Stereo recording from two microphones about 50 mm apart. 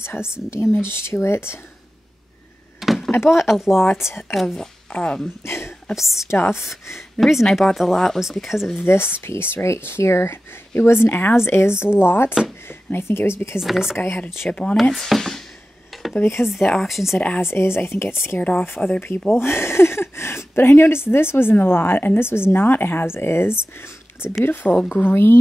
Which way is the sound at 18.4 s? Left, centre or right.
Left.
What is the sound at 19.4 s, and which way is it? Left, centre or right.
Speech, left.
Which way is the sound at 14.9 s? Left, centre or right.
Centre.